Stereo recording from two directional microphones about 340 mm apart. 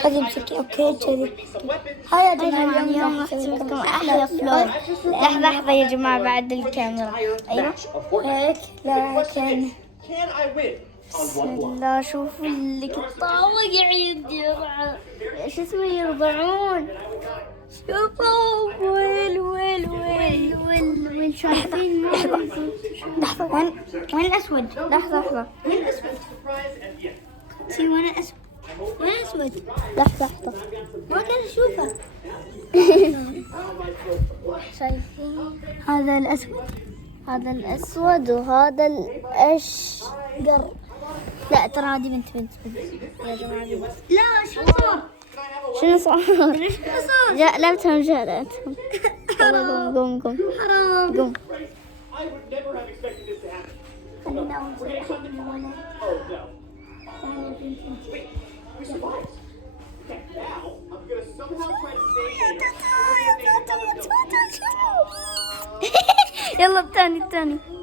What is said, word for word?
هذه امسكي اوكي كذي. هاي يا جماعة اليوم راح اسوي لكم احلى فلوج. لحظة لحظة يا جماعة بعد الكاميرا. ايوه هيك لكن لا شوفوا اللي قطاوة قاعد يرضع شو اسمه يرضعون. شوفوا ويل ويل ويل ويل ويل شايفين لحظة وين وين الأسود؟ لحظة لحظة وين الأسود؟ سي وين الأسود؟ وين الأسود؟ لحظة لحظة ما قاعد أشوفه. شايفين هذا الأسود هذا الأسود وهذا الأشقر. لا ترى هذه بنت بنت بنت يا جماعة بنت. لا شو صار؟ شنو صار؟ جاء لابتهم جاء لابتهم. قوم قوم قوم حرام قوم. يلا الثاني الثاني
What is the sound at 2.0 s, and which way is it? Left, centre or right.
A woman's voice, centre.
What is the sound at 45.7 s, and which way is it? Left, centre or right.
A woman's voice, centre.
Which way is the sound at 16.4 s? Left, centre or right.
Centre.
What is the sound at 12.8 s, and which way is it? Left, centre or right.
Speech, centre.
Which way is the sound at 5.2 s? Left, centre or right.
Centre.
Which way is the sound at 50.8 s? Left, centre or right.
Right.